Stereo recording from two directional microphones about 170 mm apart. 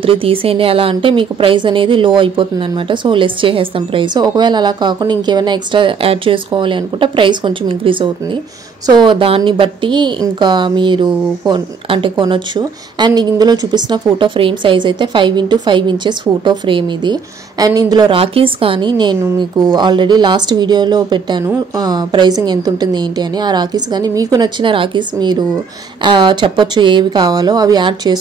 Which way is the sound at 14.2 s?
30° right (ahead or behind).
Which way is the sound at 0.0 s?
30° right (ahead or behind).